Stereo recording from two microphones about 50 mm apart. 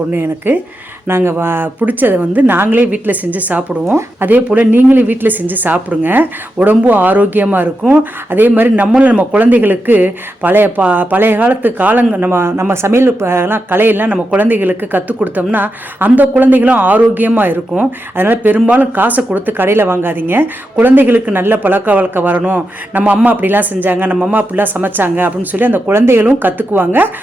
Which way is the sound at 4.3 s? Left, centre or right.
Right.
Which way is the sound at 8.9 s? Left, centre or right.
Right.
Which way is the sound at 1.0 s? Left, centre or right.
Right.